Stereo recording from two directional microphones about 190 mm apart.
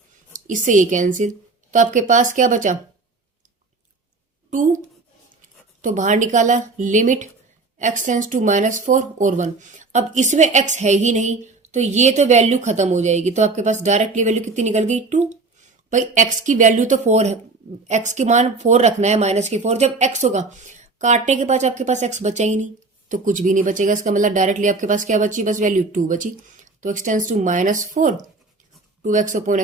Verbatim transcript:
इससे ये कैंसिल, तो आपके पास क्या बचा टू, तो बाहर निकाला limit x tends to minus four और वन। अब इसमें x है ही नहीं तो ये तो वैल्यू खत्म हो जाएगी, तो आपके पास डायरेक्टली वैल्यू कितनी निकल गई टू। भाई x की वैल्यू तो फोर है, x के मान फोर रखना है माइनस की फोर, जब x होगा काटने के बाद आपके पास x बचा ही नहीं तो कुछ भी नहीं बचेगा, इसका मतलब डायरेक्टली आपके पास क्या बची, बस वैल्यू टू बची। तो x tends to minus four, to x upon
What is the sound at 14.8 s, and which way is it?
Speech, 40° right (ahead or behind).